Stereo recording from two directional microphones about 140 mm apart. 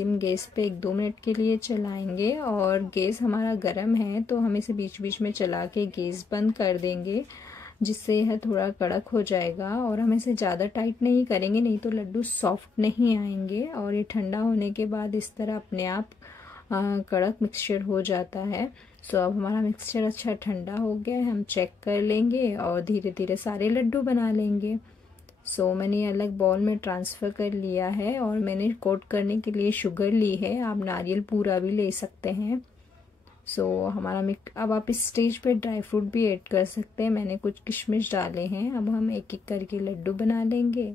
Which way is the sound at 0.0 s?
20° left (ahead or behind).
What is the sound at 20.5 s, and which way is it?
Speech, 20° left (ahead or behind).